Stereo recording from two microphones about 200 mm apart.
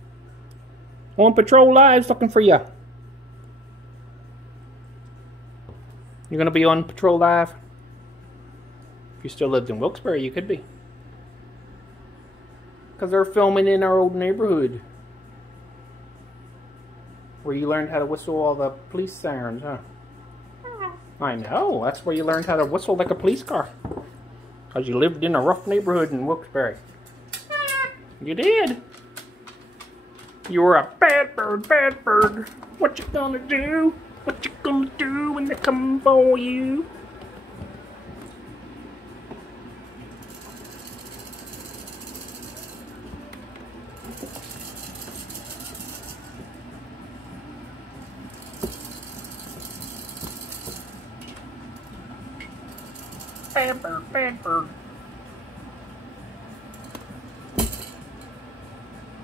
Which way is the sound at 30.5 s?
Centre (ahead or behind).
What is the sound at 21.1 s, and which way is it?
Speech, 10° left (ahead or behind).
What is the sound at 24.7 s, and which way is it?
Speech, 5° right (ahead or behind).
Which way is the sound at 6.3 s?
5° left (ahead or behind).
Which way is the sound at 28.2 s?
Centre (ahead or behind).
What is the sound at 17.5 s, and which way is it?
Speech, 10° left (ahead or behind).